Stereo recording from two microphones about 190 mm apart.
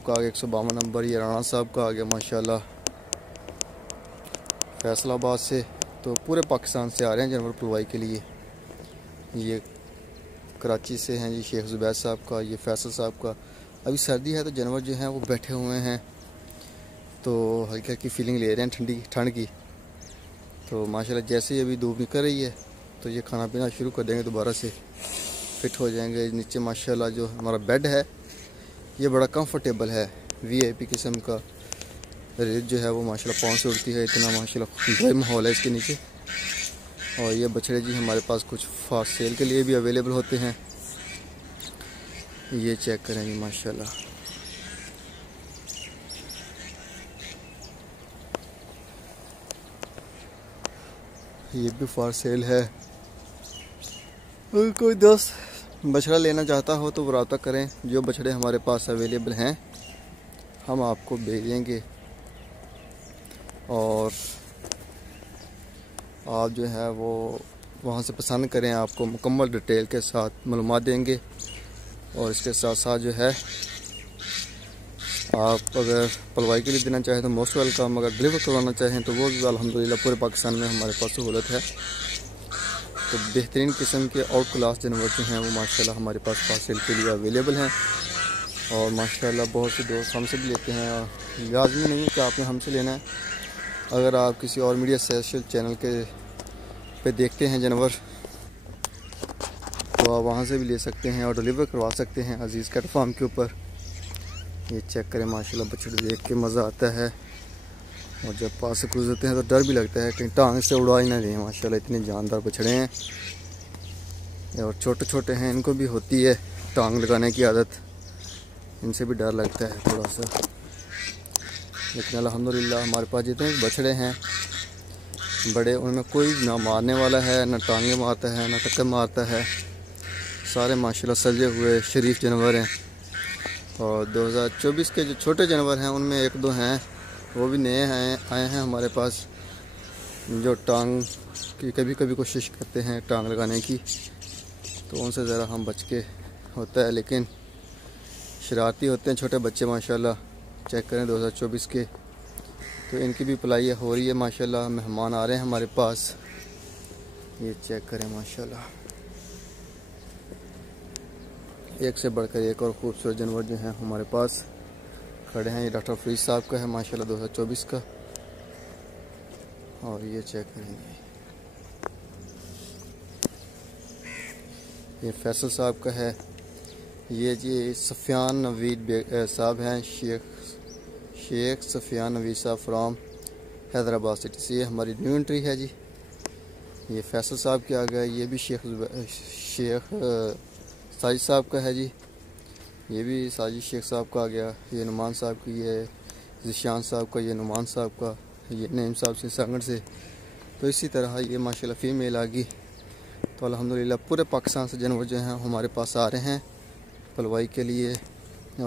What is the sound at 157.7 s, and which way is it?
Speech, 5° left (ahead or behind).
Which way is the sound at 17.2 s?
Centre (ahead or behind).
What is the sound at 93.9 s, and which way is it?
Speech, centre (ahead or behind).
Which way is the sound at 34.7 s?
10° left (ahead or behind).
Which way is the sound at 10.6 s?
Centre (ahead or behind).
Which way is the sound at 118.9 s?
5° right (ahead or behind).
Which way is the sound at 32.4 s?
Centre (ahead or behind).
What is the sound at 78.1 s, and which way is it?
Speech, 30° right (ahead or behind).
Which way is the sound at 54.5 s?
Centre (ahead or behind).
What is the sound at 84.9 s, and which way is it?
Speech, 25° right (ahead or behind).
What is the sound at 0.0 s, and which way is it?
Speech, centre (ahead or behind).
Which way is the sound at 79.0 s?
25° right (ahead or behind).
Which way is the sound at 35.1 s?
5° right (ahead or behind).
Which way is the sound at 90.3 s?
50° left (ahead or behind).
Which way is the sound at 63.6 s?
Centre (ahead or behind).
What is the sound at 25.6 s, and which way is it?
A man's voice, centre (ahead or behind).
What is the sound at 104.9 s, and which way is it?
Speech, 5° right (ahead or behind).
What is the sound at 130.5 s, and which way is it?
Speech, centre (ahead or behind).